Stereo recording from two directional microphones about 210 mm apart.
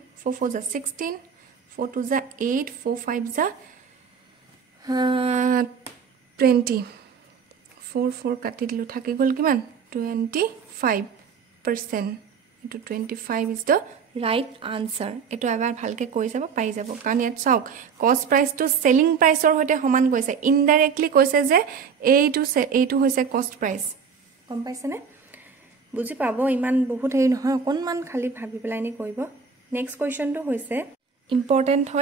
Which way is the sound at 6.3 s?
45° right (ahead or behind).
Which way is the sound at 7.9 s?
50° right (ahead or behind).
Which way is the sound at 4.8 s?
20° right (ahead or behind).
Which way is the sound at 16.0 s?
35° right (ahead or behind).